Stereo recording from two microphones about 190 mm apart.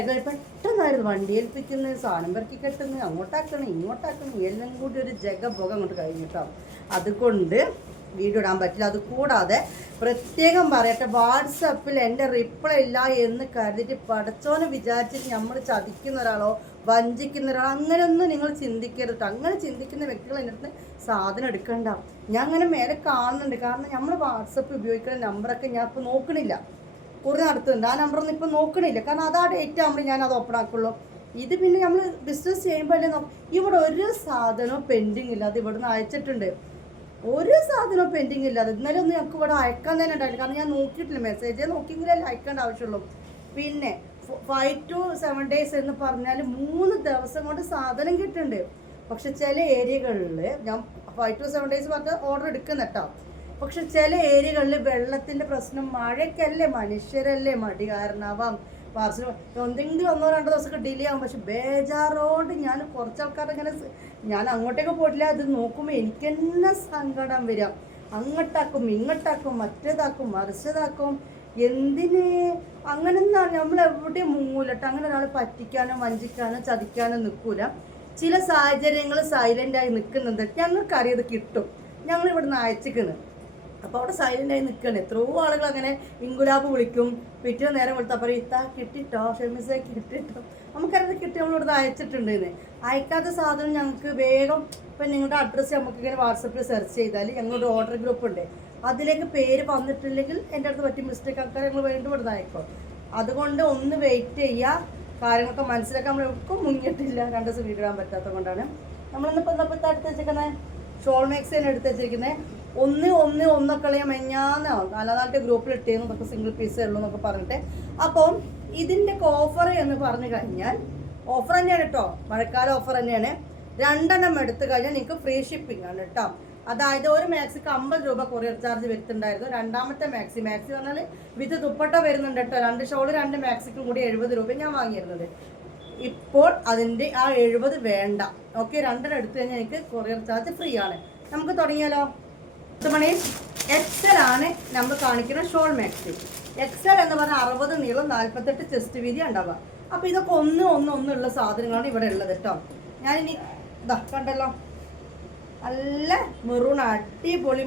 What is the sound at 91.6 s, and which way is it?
A woman's voice, 15° right (ahead or behind).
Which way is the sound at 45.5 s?
10° right (ahead or behind).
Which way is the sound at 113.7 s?
15° right (ahead or behind).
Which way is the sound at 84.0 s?
15° right (ahead or behind).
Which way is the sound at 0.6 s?
15° right (ahead or behind).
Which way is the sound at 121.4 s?
10° right (ahead or behind).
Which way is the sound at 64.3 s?
10° right (ahead or behind).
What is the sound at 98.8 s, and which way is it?
A woman's voice, 15° right (ahead or behind).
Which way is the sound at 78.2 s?
15° right (ahead or behind).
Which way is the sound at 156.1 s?
10° right (ahead or behind).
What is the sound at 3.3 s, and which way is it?
A woman's voice, 15° right (ahead or behind).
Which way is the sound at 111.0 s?
15° right (ahead or behind).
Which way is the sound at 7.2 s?
15° right (ahead or behind).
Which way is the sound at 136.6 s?
10° right (ahead or behind).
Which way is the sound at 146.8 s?
10° right (ahead or behind).